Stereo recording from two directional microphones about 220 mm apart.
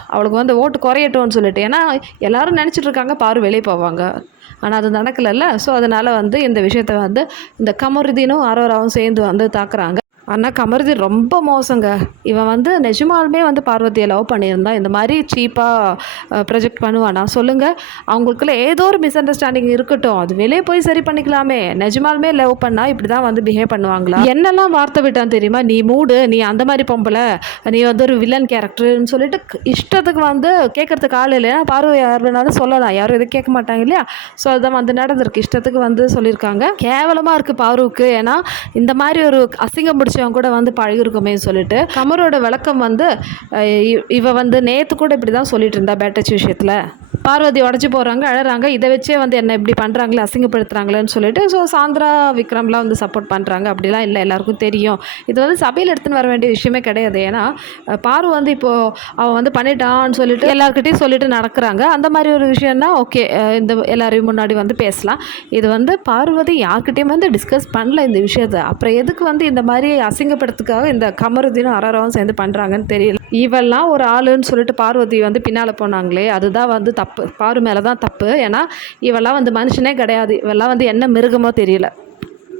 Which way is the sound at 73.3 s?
30° right (ahead or behind).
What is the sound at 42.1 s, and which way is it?
A woman's voice, 35° right (ahead or behind).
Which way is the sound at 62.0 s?
50° right (ahead or behind).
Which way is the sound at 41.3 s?
45° right (ahead or behind).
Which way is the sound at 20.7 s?
40° right (ahead or behind).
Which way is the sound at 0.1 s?
45° right (ahead or behind).